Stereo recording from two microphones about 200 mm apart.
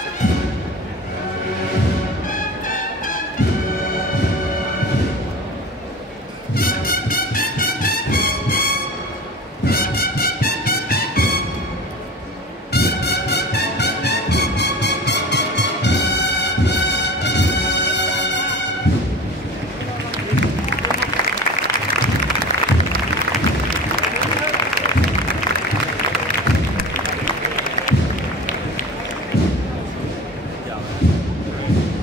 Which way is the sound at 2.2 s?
40° left (ahead or behind).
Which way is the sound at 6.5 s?
50° left (ahead or behind).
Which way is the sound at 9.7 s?
50° left (ahead or behind).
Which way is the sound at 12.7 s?
55° left (ahead or behind).